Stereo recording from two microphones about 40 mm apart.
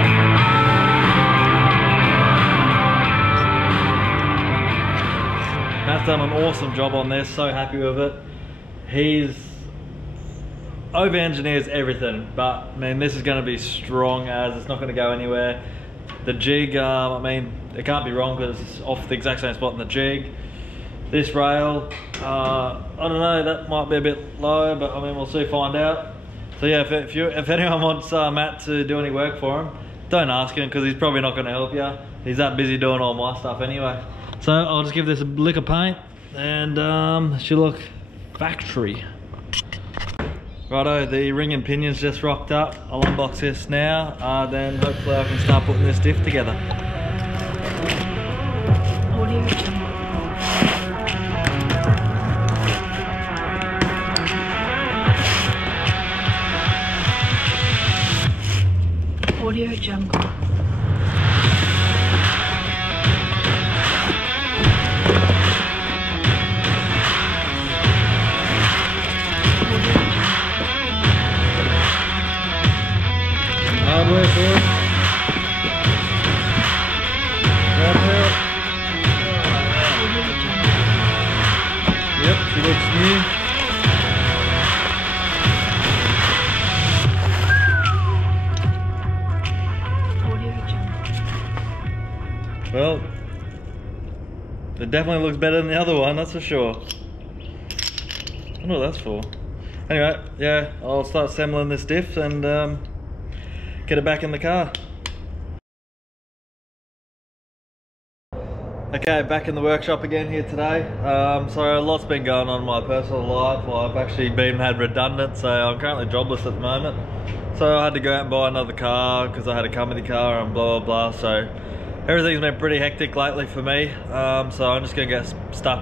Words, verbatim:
Matt's done an awesome job on this, so happy with it. He's over engineers everything, but man, this is going to be strong as it's not going to go anywhere. The jig, um, I mean, it can't be wrong because it's off the exact same spot in the jig. This rail, uh, I don't know, that might be a bit low, but I mean, we'll see, find out. So yeah, if, if, you, if anyone wants uh, Matt to do any work for him, don't ask him because he's probably not going to help you. He's that busy doing all my stuff anyway. So I'll just give this a lick of paint and um, it should look factory. Righto, the ring and pinion's just rocked up. I'll unbox this now, uh, then hopefully I can start putting this diff together. What do you Audio Jungle. Hardware for it. Yep, she looks new. Well, it definitely looks better than the other one, that's for sure. I don't know what that's for. Anyway, yeah, I'll start assembling this diff and um, get it back in the car. Okay, back in the workshop again here today. Um, so a lot's been going on in my personal life. Well, I've actually been had redundant, so I'm currently jobless at the moment. So I had to go out and buy another car because I had a company car and blah blah blah. So everything's been pretty hectic lately for me, um, so I'm just gonna get stuck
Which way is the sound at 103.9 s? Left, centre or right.
Right.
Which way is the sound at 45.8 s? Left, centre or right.
Right.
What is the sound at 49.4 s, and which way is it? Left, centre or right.
Music, right.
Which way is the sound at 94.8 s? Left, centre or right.
Right.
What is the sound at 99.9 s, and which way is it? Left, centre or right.
A man's voice, right.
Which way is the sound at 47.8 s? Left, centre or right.
Right.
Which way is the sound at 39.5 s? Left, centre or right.
Right.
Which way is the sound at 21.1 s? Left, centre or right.
Right.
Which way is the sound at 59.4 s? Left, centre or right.
Right.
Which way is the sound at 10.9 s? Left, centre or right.
Right.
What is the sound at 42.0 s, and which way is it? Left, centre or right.
Speech, right.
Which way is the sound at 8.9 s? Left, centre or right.
Right.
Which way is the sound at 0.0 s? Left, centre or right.
Right.